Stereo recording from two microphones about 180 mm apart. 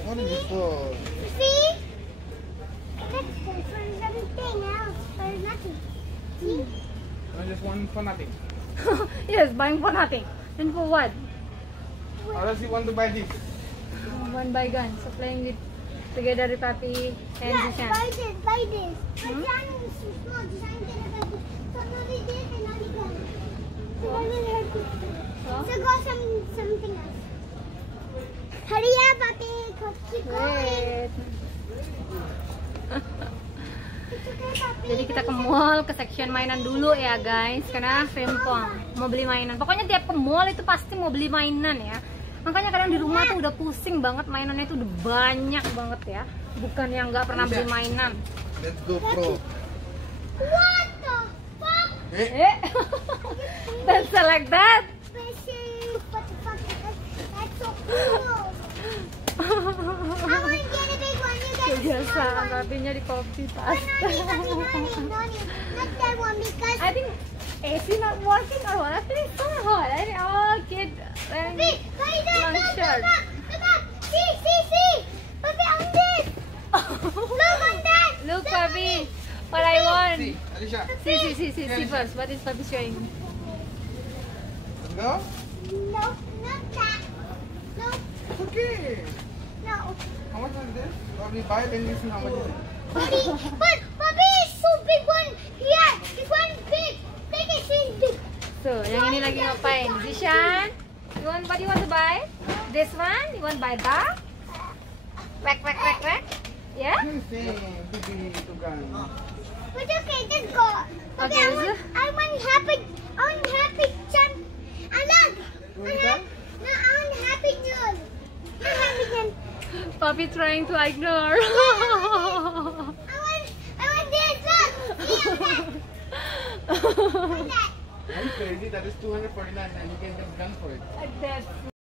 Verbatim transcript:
What is it for? See? That's for everything else, for nothing. See? I just want for nothing. Yes, buying for nothing. And for what? How does he want to buy this? One by gun. So playing with together with Papi and Zishan. Yeah, buy this, buy this. Hmm? My channel is too small. Zishan can have this. So only this and only gun. So I will hurt you. So? So go some something else. Hurry up, Papi. Keep going. Jadi kita ke mall, ke section mainan dulu ya guys, karena rempong mau beli mainan. Pokoknya tiap ke mall itu pasti mau beli mainan ya. Makanya kadang di rumah tuh udah pusing banget, mainannya itu udah banyak banget ya. Bukan yang nggak pernah beli mainan. Let's go pro. What the fuck? Eh? That's like that. What the fuck? That's so cool. I want to get a big one. You guys kebiasaan Papinya di copy paste. No, no, no, no, not that one because I think A C not working or what? I think it's so hot. I think all kid wearing long shirt. Look up, see, see, see. Papi, on this. Look on that. Look, Papi. What I want. See, Alisha. See, see, see, see, see first. What is Papi showing? No. No, not that. No. Okay. No. How much is this? Probably buy it and listen how much is it? Daddy, but Papi is so big one. Here, this one big. Take it, it's big. So, yang ini lagi ngapain? Zishan, you want what you want to buy? This one? You want to buy that? Whack, whack, whack, whack. Yeah? But okay, just go. Okay, I want, I want happy. I want happy chan. I love. I have. No, I want happy news. Not happy chan. Papi trying to ignore. I want, I want this. Look, see that. Are you crazy? That is two hundred forty-nine and you can get gun for it. That's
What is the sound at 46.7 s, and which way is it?
A woman's voice, 5° left (ahead or behind).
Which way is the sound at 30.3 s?
15° left (ahead or behind).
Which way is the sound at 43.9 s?
10° left (ahead or behind).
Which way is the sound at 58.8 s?
10° left (ahead or behind).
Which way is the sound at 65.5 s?
10° left (ahead or behind).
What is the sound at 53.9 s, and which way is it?
A woman's voice, 10° left (ahead or behind).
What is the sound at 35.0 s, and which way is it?
A woman's voice, 10° left (ahead or behind).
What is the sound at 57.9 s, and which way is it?
A woman's voice, 15° left (ahead or behind).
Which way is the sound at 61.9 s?
10° left (ahead or behind).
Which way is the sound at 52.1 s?
10° left (ahead or behind).